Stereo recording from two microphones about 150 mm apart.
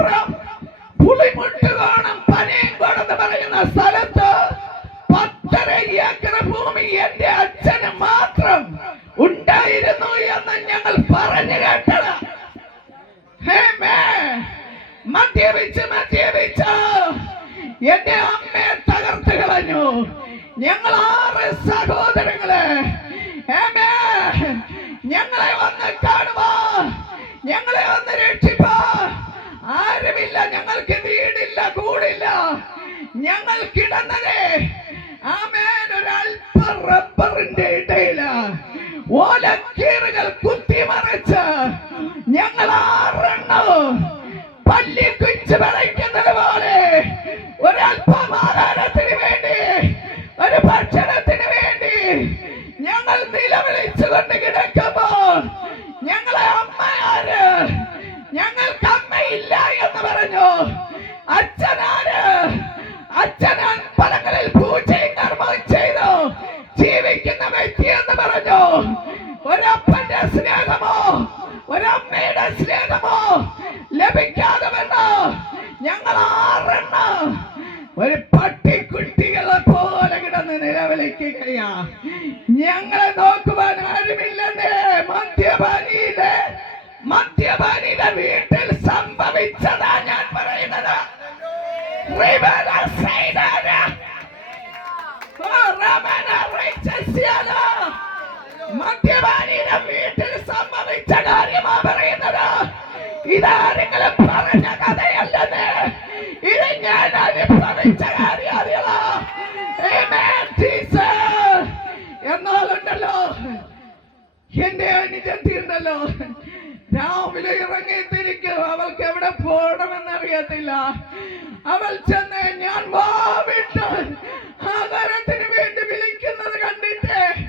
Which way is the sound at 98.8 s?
35° left (ahead or behind).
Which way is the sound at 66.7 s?
35° left (ahead or behind).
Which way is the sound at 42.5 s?
35° left (ahead or behind).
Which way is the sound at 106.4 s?
35° left (ahead or behind).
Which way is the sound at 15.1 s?
35° left (ahead or behind).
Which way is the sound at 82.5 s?
35° left (ahead or behind).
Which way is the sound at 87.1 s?
35° left (ahead or behind).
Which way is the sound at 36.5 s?
35° left (ahead or behind).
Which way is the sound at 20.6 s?
35° left (ahead or behind).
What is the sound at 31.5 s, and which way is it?
Speech, 35° left (ahead or behind).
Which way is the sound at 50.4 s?
35° left (ahead or behind).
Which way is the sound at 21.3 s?
35° left (ahead or behind).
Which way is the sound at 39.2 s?
35° left (ahead or behind).